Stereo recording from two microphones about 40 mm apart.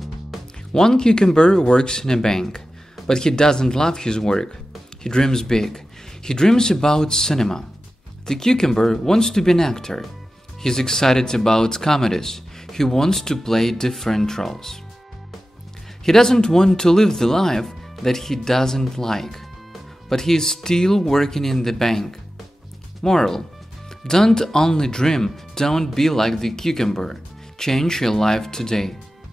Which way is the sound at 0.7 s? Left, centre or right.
Centre.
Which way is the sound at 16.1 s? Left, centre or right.
Centre.